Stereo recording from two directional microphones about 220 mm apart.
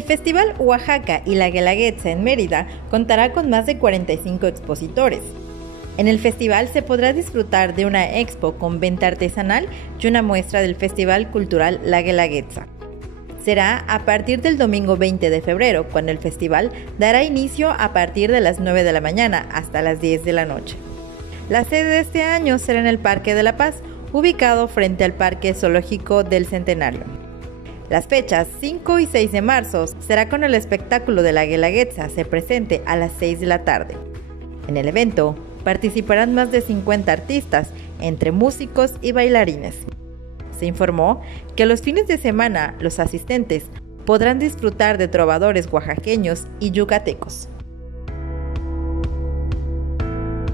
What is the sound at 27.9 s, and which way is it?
A woman's voice, 40° right (ahead or behind).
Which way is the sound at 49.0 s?
Centre (ahead or behind).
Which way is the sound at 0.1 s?
35° right (ahead or behind).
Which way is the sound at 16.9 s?
35° right (ahead or behind).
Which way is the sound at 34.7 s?
40° right (ahead or behind).